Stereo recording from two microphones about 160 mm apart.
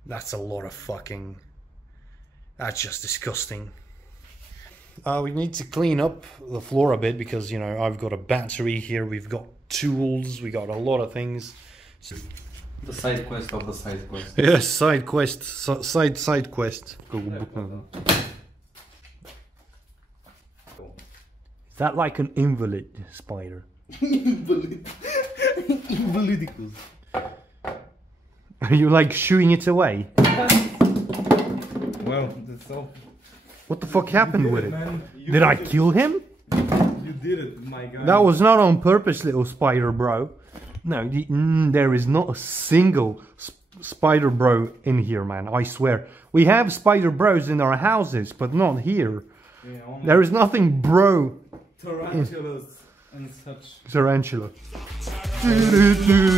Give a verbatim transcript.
That's a lot of fucking... That's just disgusting. Uh, we need to clean up the floor a bit because, you know, I've got a battery here, we've got tools, we got a lot of things. So, the side quest of the side quest. Yes, side quest, so, side side quest. Is that like an invalid spider? Invalid. Invalidicus. Are you like shooing it away? Well, that's all. What the fuck happened with it? it? Did I it. kill him? You did it, my guy. That was not on purpose, little spider bro. No, the, mm, there is not a single sp spider bro in here, man. I swear. We have spider bros in our houses, but not here. Yeah, there is nothing bro. Tarantulas and such. Tarantula.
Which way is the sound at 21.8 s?
10° right (ahead or behind).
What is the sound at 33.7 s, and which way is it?
A man's voice, 15° right (ahead or behind).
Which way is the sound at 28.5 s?
15° right (ahead or behind).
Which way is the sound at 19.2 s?
15° right (ahead or behind).